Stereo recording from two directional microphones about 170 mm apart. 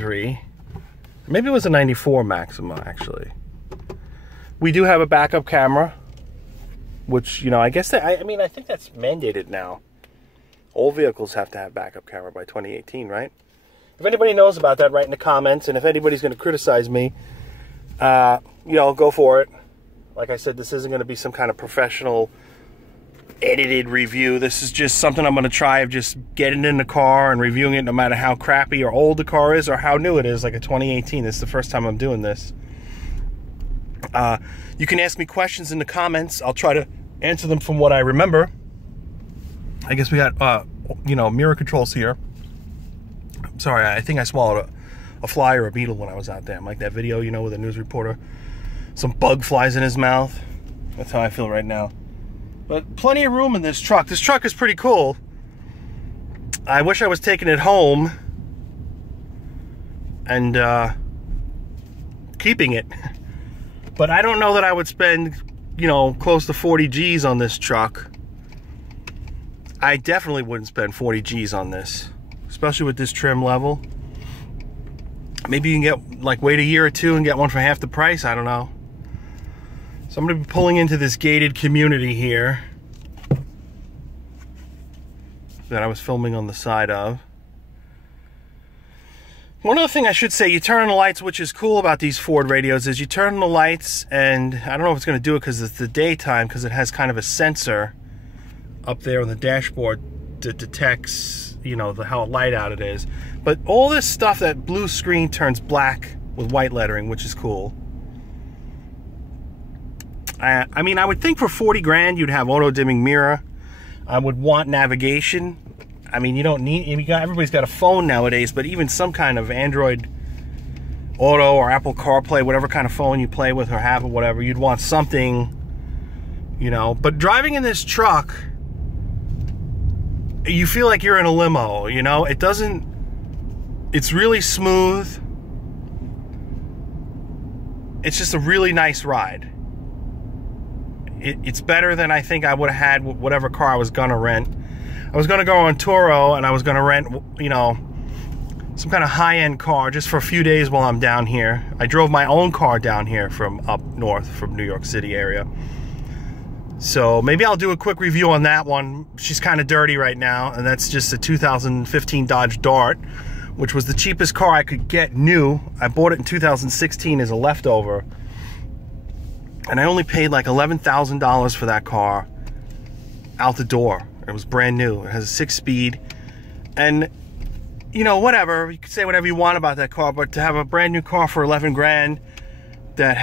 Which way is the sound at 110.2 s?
15° right (ahead or behind).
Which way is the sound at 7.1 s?
10° right (ahead or behind).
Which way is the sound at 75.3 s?
Centre (ahead or behind).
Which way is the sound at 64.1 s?
10° right (ahead or behind).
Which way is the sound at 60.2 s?
Centre (ahead or behind).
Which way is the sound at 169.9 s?
5° left (ahead or behind).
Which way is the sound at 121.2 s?
20° right (ahead or behind).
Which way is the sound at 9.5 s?
5° right (ahead or behind).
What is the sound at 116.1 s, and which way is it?
Speech, 20° right (ahead or behind).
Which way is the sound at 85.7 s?
5° right (ahead or behind).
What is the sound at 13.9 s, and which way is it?
Speech, 30° right (ahead or behind).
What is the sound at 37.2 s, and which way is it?
Speech, 25° right (ahead or behind).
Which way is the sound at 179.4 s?
10° left (ahead or behind).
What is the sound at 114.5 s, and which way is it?
Speech, 30° right (ahead or behind).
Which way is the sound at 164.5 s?
15° right (ahead or behind).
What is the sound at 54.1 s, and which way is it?
Speech, 10° right (ahead or behind).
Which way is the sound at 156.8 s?
5° left (ahead or behind).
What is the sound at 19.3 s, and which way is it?
Speech, 30° right (ahead or behind).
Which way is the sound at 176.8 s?
15° left (ahead or behind).